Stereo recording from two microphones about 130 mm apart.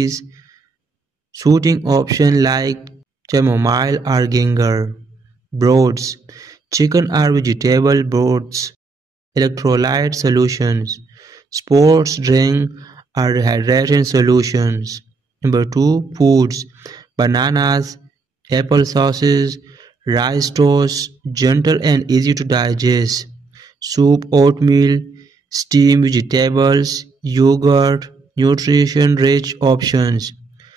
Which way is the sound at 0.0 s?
25° right (ahead or behind).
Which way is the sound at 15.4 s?
25° right (ahead or behind).